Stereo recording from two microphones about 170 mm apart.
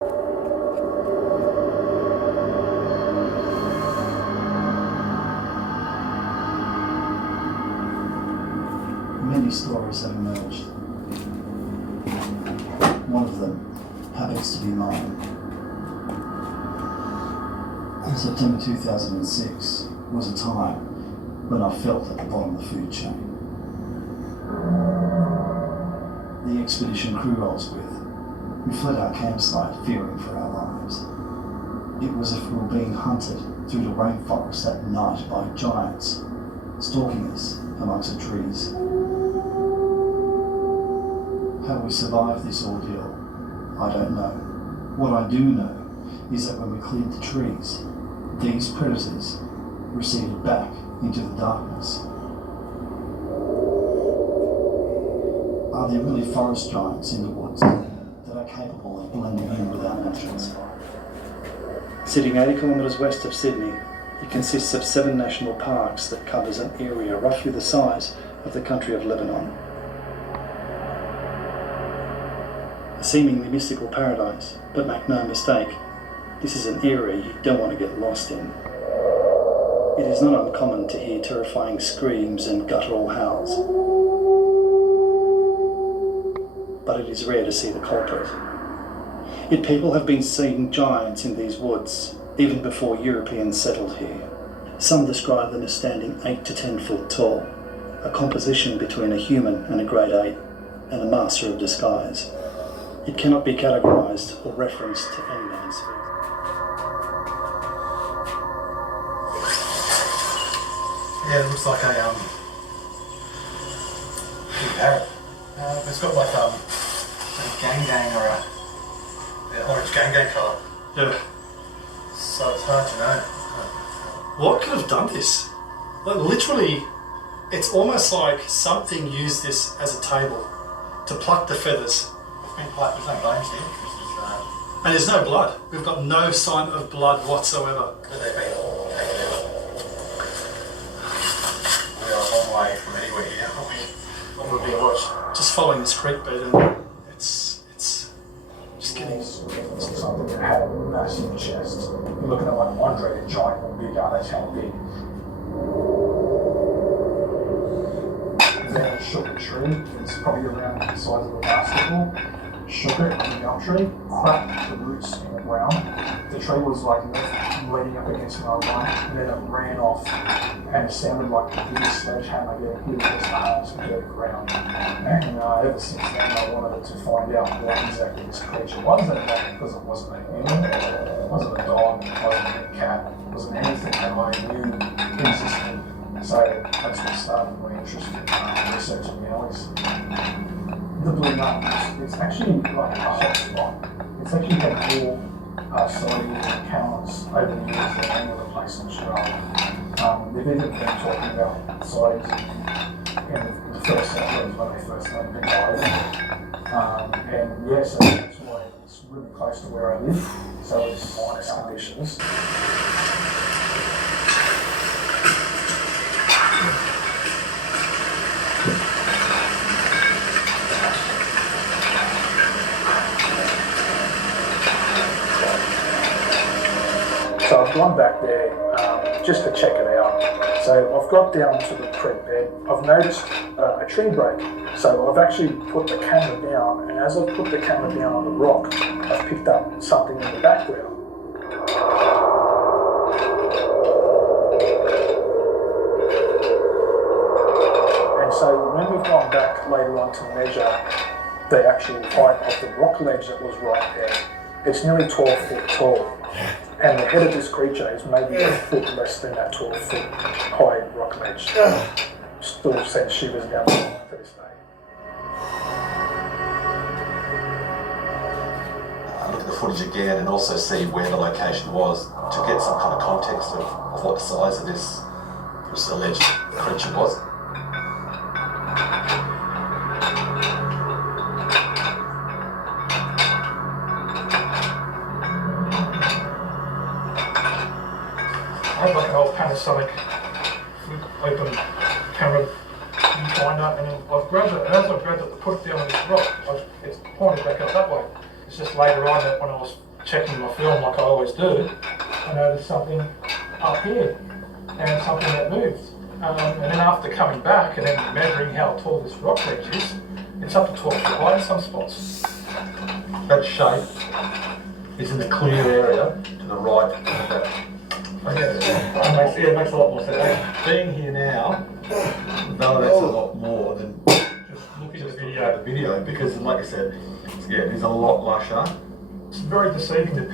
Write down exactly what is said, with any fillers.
Many stories have emerged. One of them happens to be mine. September two thousand six was a time when I felt at the bottom of the food chain. The expedition crew I was with, we fled our campsite fearing for our lives. It was as if we were being hunted through the rainforest at night by giants, stalking us amongst the trees. How we survived this ordeal, I don't know. What I do know is that when we cleared the trees, these predators receded back into the darkness. Are there really forest giants in the woods that are capable of blending in with our natural environment? Sitting eighty kilometres west of Sydney, it consists of seven national parks that covers an area roughly the size of the country of Lebanon. A seemingly mystical paradise, but make no mistake, this is an area you don't want to get lost in. It is not uncommon to hear terrifying screams and guttural howls, but it is rare to see the culprit. Yet people have been seeing giants in these woods even before Europeans settled here. Some describe them as standing eight to ten foot tall, a composition between a human and a great ape, and a master of disguise. It cannot be categorised or referenced to any man's speech. Yeah, it looks like a um, parrot. Uh, it's got like um, a gang gang or a yeah, orange gang gang colour. Yeah. So it's hard to know. What could have done this? Like literally, it's almost like something used this as a table to pluck the feathers. Like, there's no bones here. Uh, and there's no blood. We've got no sign of blood whatsoever. Could they be taken out? We're a long way from anywhere here, aren't we? What would be watched? Just following this creek bed, and it's it's just getting. Something that had a massive chest. You're looking at like one-dreaded giant or bigger. That's how big. Then it shook a tree. It's probably around the size of a basketball. Shook it on the gum tree, cracked the roots in the ground. The tree was like leaning up against another one, and then it ran off, and it sounded like the biggest sledgehammer getting hit against the holes into the ground. And uh, ever since then, I wanted to find out what exactly this creature was, and because it Wasn't like me, wasn't a dog, wasn't a cat, wasn't anything that I knew existed. So that's what started my interest in uh, researching the alleys. The Blue Mountains, it's actually like a hot spot. It's actually had more uh, sightings and accounts over the years than any other place in Australia. Um, they've even been talking about sightings in, in the first settlers when they first landed in Ireland. Um, and yeah, so that's why it's really close to where I live, so it's minus conditions. So I've gone back there um, just to check it out. So I've got down to the creek bed. I've noticed uh, a tree break. So I've actually put the camera down, and as I've put the camera down on the rock, I've picked up something in the background. And so when we've gone back later on to measure the actual height of the rock ledge that was right there, it's nearly twelve foot tall. And the head of this creature is maybe a foot less than that twelve foot high rock ledge. Still sends shivers down the line to this day. Uh, look at the footage again and also see where the location was to get some kind of context of, of what the size of this, this alleged creature was. I have like an old Panasonic open camera viewfinder, and then I've grabbed it, and as I've grabbed it to put it down on this rock, I've, it's pointed back up that way. It's just later on that when I was checking my film like I always do, I noticed something up here, and something that moved. Um, and then after coming back and then measuring how tall this rock ledge is, it's up to twelve foot high in some spots. That shape is in the clear area to the right of that. Yeah, it makes, yeah, it makes a lot more sense. Being here now validates a lot more than just looking at the video. the video because, like I said, yeah, it is a lot lusher. It's very deceiving.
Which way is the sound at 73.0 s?
40° left (ahead or behind).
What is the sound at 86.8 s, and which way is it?
A man's voice, 40° left (ahead or behind).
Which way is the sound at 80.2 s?
40° left (ahead or behind).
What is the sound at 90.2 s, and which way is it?
Speech, 25° left (ahead or behind).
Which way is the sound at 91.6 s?
35° left (ahead or behind).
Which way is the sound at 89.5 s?
40° left (ahead or behind).